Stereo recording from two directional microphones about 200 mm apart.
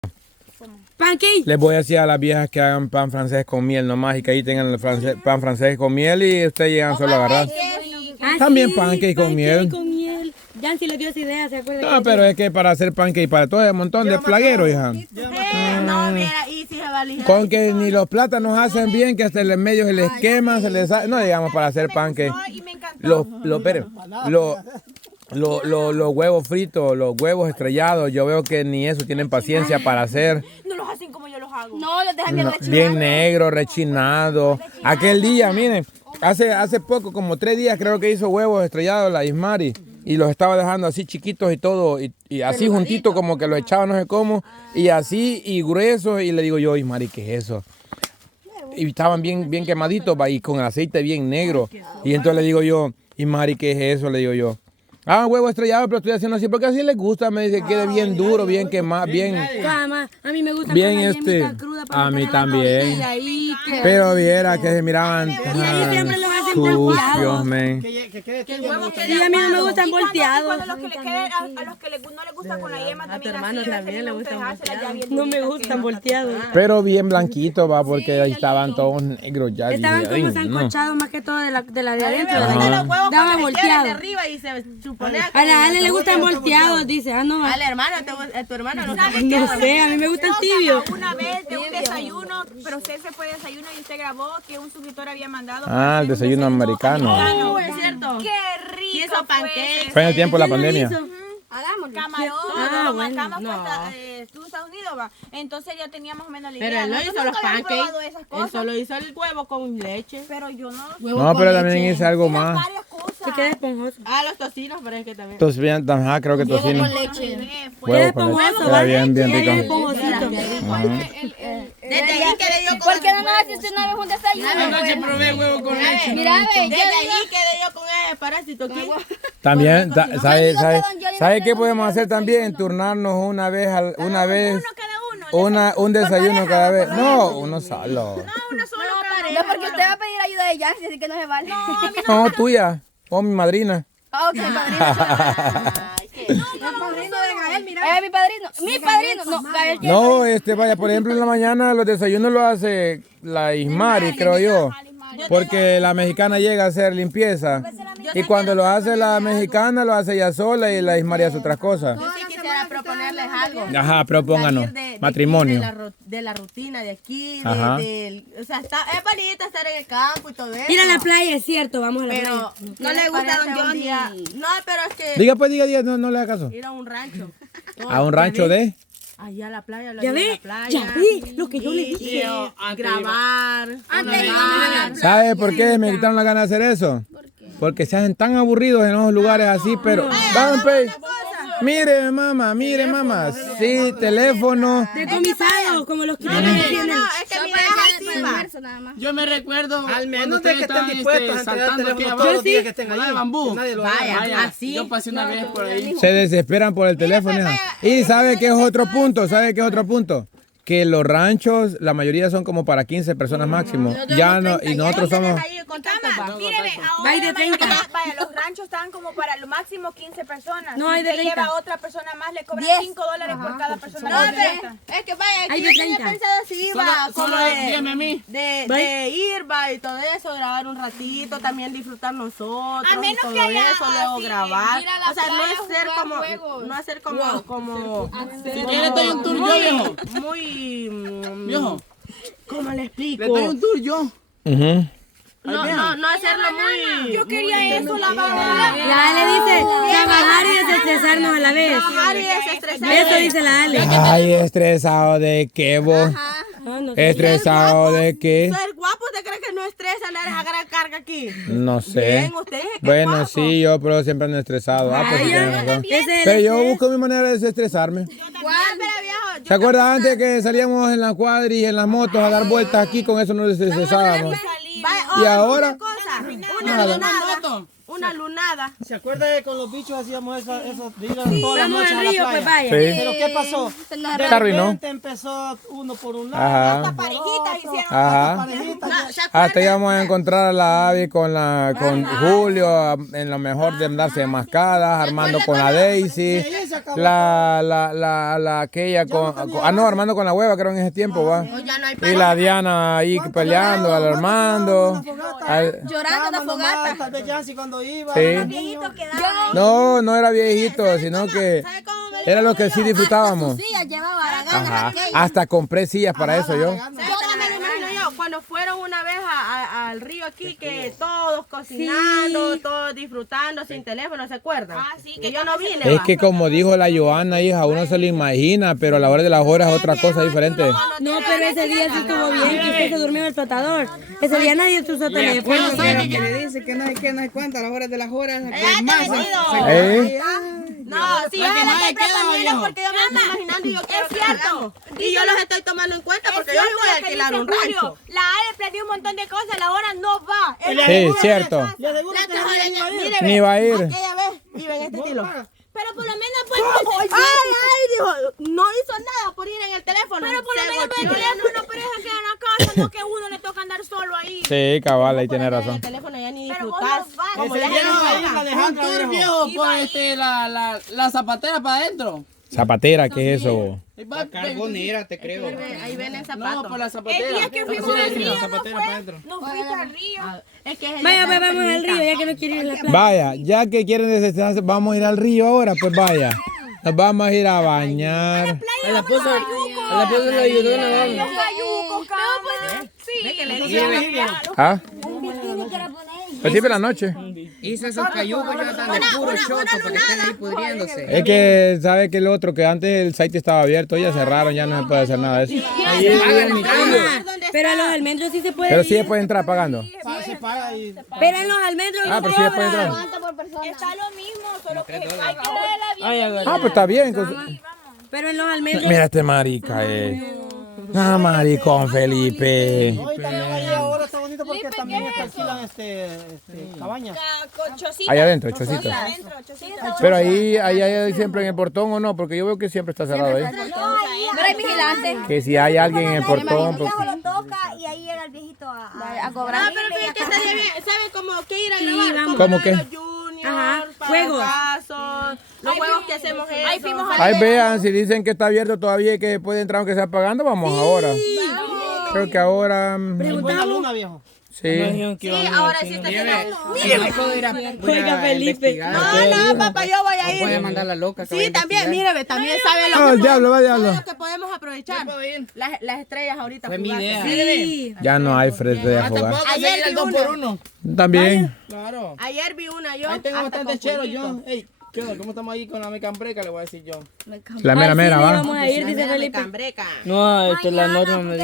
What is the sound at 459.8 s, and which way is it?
Speech, centre (ahead or behind).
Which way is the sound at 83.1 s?
20° left (ahead or behind).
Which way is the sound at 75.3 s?
65° left (ahead or behind).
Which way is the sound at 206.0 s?
35° left (ahead or behind).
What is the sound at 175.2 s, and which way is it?
A man's voice, 25° left (ahead or behind).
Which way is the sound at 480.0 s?
30° left (ahead or behind).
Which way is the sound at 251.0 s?
60° left (ahead or behind).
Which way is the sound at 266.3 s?
20° left (ahead or behind).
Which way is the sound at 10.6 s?
25° left (ahead or behind).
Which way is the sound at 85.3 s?
40° left (ahead or behind).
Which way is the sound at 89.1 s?
35° left (ahead or behind).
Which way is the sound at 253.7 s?
25° left (ahead or behind).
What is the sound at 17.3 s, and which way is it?
A man's voice, 30° left (ahead or behind).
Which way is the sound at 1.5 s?
30° left (ahead or behind).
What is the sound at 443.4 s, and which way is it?
Speech, 65° left (ahead or behind).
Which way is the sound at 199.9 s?
55° right (ahead or behind).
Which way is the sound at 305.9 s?
5° right (ahead or behind).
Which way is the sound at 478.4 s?
25° left (ahead or behind).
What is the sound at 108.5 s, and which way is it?
Speech, 35° left (ahead or behind).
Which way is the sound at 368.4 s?
35° right (ahead or behind).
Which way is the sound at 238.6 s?
30° left (ahead or behind).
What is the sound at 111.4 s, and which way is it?
Speech, 10° left (ahead or behind).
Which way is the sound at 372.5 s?
40° left (ahead or behind).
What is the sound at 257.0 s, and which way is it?
Speech, 45° left (ahead or behind).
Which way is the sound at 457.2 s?
20° left (ahead or behind).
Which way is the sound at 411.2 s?
50° left (ahead or behind).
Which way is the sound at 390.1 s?
45° left (ahead or behind).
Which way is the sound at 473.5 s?
30° left (ahead or behind).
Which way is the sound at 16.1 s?
10° left (ahead or behind).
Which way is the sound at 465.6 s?
10° left (ahead or behind).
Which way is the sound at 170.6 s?
55° left (ahead or behind).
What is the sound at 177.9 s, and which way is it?
Speech, 30° left (ahead or behind).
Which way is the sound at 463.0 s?
50° left (ahead or behind).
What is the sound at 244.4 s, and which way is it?
Speech, 40° left (ahead or behind).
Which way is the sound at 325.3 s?
10° left (ahead or behind).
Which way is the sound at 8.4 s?
35° left (ahead or behind).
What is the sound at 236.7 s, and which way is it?
A woman's voice, 15° left (ahead or behind).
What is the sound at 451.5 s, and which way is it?
Baby cry, 20° right (ahead or behind).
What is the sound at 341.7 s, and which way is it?
Speech, 30° left (ahead or behind).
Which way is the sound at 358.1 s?
5° left (ahead or behind).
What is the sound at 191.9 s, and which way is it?
Speech, 30° left (ahead or behind).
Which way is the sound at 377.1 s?
35° right (ahead or behind).